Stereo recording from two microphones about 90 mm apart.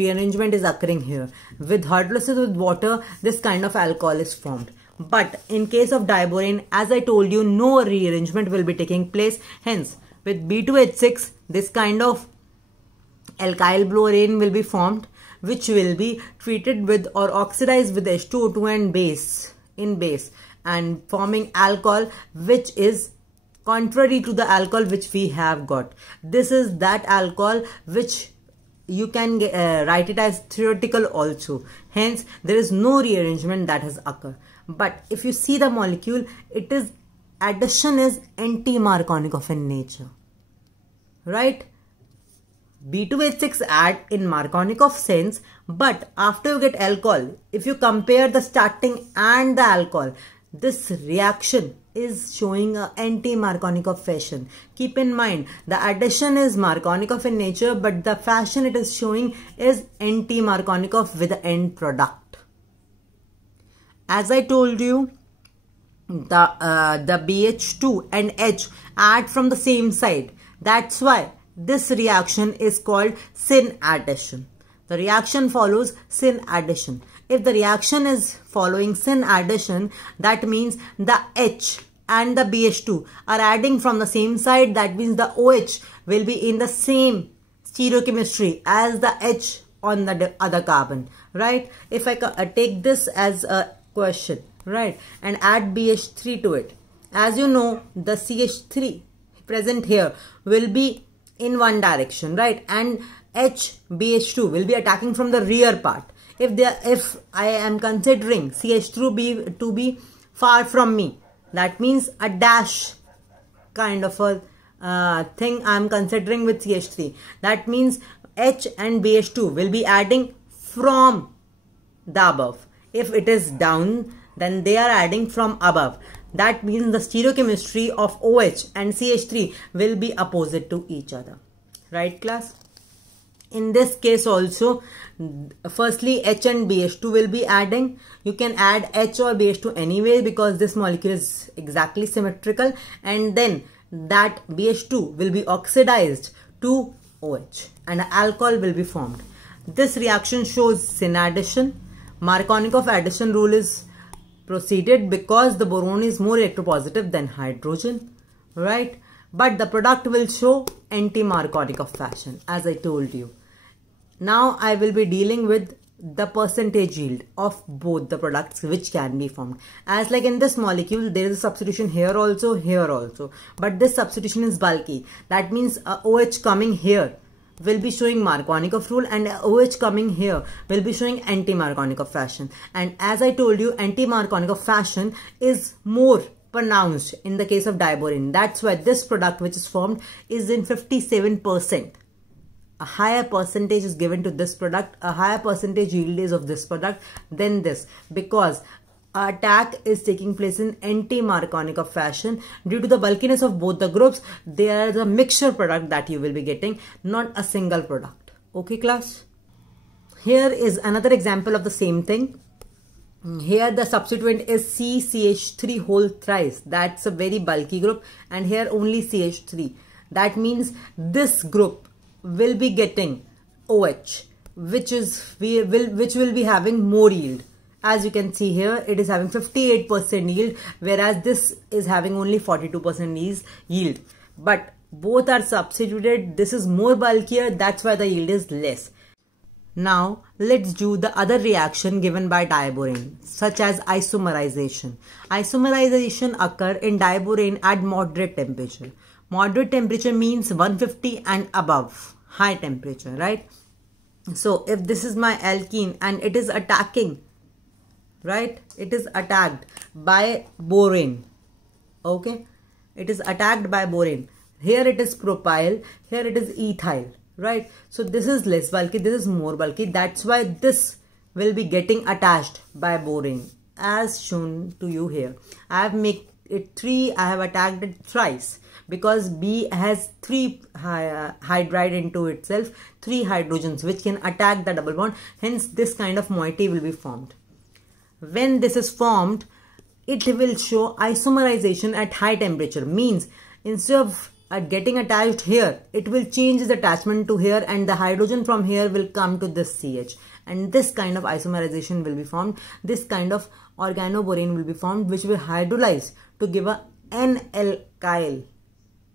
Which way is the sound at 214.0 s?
45° right (ahead or behind).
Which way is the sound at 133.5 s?
25° right (ahead or behind).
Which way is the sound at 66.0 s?
35° right (ahead or behind).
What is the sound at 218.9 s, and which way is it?
A woman's voice, 40° right (ahead or behind).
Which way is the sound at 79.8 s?
25° right (ahead or behind).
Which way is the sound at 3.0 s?
30° right (ahead or behind).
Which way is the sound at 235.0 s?
30° right (ahead or behind).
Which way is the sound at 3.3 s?
40° right (ahead or behind).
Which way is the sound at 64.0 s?
25° right (ahead or behind).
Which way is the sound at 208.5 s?
60° right (ahead or behind).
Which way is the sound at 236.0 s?
25° right (ahead or behind).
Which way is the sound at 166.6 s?
35° right (ahead or behind).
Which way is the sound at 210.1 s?
35° right (ahead or behind).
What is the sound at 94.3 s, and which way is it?
Speech, 35° right (ahead or behind).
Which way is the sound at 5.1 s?
30° right (ahead or behind).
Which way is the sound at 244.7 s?
40° right (ahead or behind).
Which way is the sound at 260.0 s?
50° right (ahead or behind).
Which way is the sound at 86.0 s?
30° right (ahead or behind).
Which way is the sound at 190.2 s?
35° right (ahead or behind).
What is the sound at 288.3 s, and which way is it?
Speech, 20° right (ahead or behind).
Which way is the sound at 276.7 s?
40° right (ahead or behind).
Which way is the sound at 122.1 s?
30° right (ahead or behind).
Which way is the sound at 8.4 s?
10° right (ahead or behind).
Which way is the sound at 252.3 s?
20° right (ahead or behind).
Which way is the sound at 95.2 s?
35° right (ahead or behind).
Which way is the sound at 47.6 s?
40° right (ahead or behind).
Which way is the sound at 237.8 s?
35° right (ahead or behind).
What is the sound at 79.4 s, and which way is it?
Speech, 45° right (ahead or behind).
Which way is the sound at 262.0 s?
55° right (ahead or behind).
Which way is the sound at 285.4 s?
35° right (ahead or behind).